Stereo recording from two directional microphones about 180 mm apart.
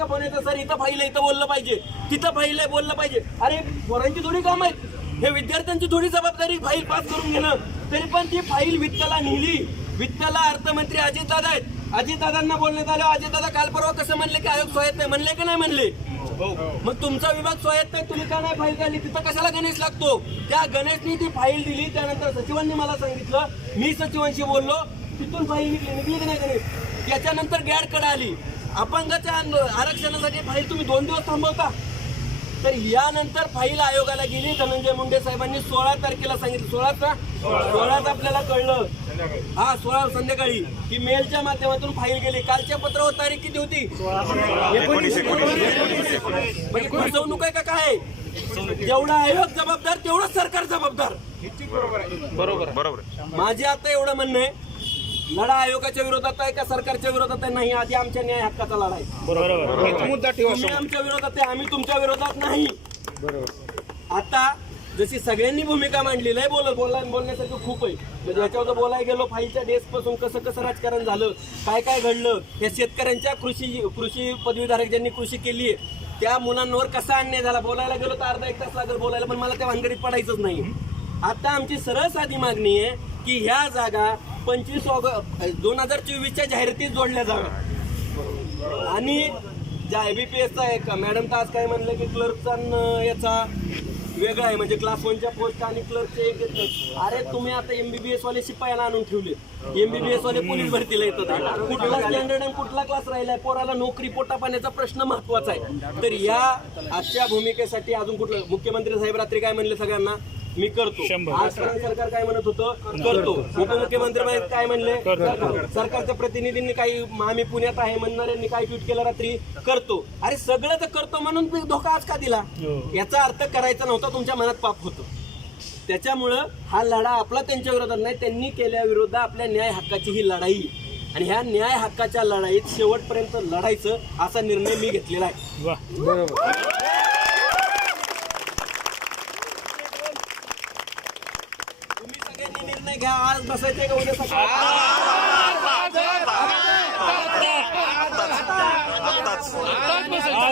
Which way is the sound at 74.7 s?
25° right (ahead or behind).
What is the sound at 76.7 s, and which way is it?
Speech, 25° right (ahead or behind).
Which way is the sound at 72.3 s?
30° right (ahead or behind).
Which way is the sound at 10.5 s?
25° right (ahead or behind).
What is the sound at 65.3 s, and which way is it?
Speech, 15° right (ahead or behind).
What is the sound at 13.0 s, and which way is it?
A man's voice, 25° right (ahead or behind).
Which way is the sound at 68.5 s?
20° right (ahead or behind).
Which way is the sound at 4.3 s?
25° right (ahead or behind).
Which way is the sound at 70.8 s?
30° right (ahead or behind).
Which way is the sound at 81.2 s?
20° right (ahead or behind).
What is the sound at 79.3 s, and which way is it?
Speech, 25° right (ahead or behind).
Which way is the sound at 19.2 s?
25° right (ahead or behind).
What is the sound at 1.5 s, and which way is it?
Speech, 30° right (ahead or behind).